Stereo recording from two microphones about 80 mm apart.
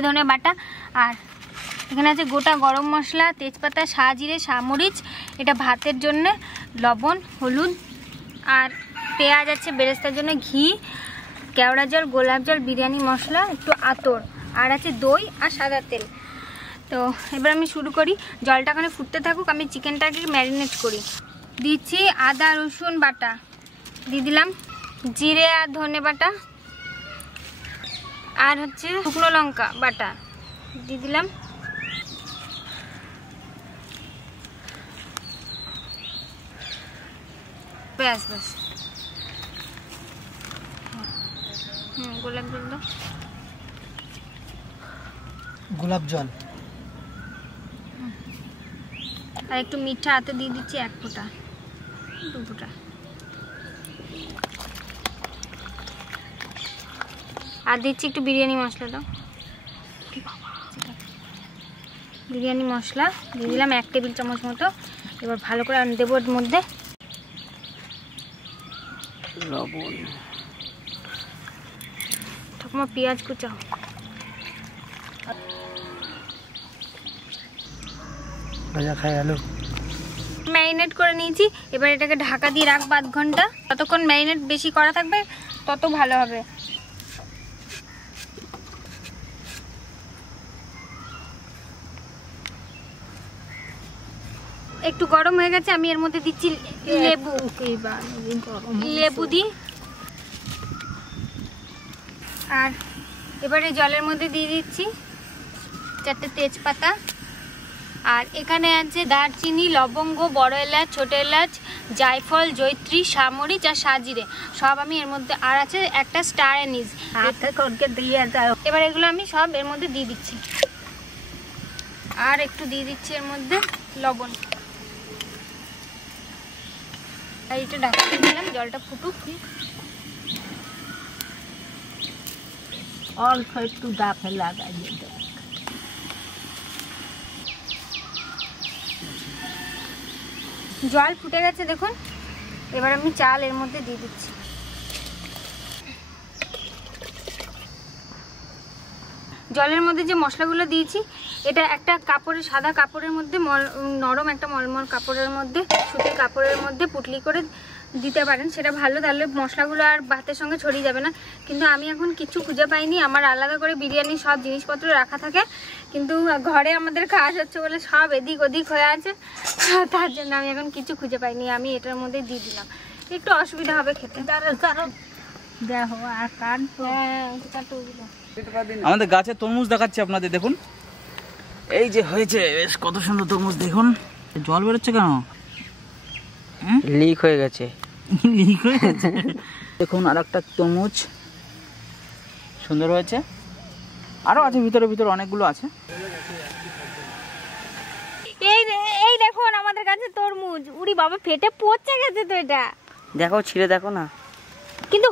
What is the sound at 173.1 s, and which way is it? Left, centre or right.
Speech, centre.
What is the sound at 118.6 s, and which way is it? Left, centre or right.
Speech, centre.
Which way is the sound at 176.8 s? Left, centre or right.
Left.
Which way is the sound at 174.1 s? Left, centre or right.
Right.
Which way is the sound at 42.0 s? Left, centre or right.
Centre.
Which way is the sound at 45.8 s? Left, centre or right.
Centre.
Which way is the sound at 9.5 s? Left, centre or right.
Centre.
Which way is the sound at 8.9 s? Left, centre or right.
Centre.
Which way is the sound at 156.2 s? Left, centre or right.
Centre.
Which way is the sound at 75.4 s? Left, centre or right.
Left.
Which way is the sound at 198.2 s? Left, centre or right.
Centre.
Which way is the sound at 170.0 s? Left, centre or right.
Centre.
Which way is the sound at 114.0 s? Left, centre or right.
Centre.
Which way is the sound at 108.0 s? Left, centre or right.
Centre.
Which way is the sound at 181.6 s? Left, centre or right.
Centre.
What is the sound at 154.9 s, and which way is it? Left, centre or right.
Speech, centre.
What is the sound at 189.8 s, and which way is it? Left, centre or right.
Speech, left.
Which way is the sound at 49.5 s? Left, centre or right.
Centre.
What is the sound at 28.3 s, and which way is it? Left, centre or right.
Speech, centre.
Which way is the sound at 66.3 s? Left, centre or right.
Centre.